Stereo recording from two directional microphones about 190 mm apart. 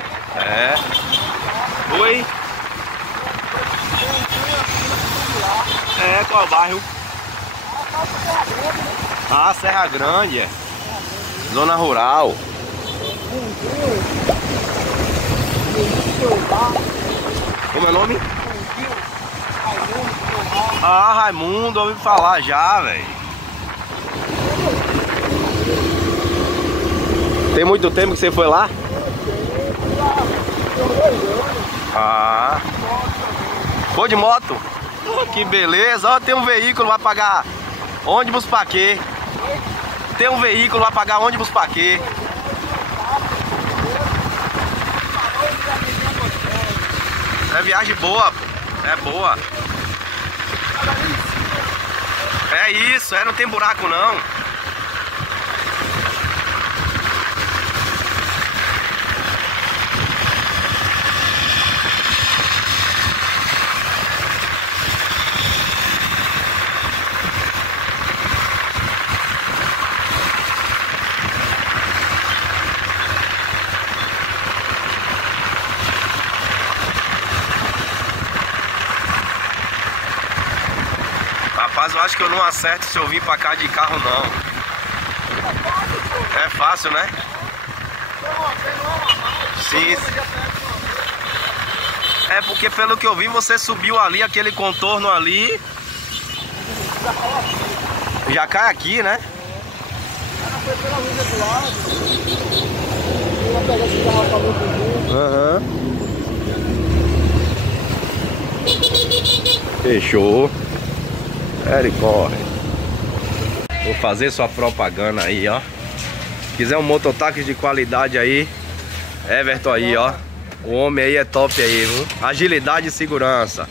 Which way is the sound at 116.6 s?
Centre (ahead or behind).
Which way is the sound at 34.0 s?
15° right (ahead or behind).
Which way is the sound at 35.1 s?
45° right (ahead or behind).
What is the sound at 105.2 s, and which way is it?
Speech, 30° left (ahead or behind).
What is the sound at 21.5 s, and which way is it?
Speech, 40° right (ahead or behind).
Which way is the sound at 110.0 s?
Centre (ahead or behind).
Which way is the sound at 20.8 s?
35° right (ahead or behind).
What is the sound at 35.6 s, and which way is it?
Speech, 20° right (ahead or behind).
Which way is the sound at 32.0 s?
15° right (ahead or behind).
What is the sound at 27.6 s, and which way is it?
Speech, 25° right (ahead or behind).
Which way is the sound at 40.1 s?
30° right (ahead or behind).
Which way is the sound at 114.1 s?
5° left (ahead or behind).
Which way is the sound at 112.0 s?
15° left (ahead or behind).